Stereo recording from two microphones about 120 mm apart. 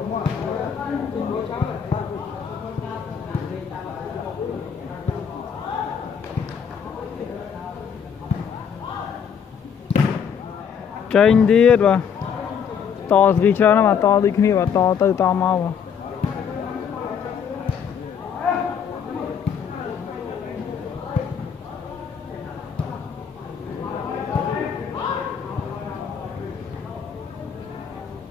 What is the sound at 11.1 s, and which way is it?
Speech, 5° left (ahead or behind).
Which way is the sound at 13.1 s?
15° left (ahead or behind).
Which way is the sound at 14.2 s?
25° left (ahead or behind).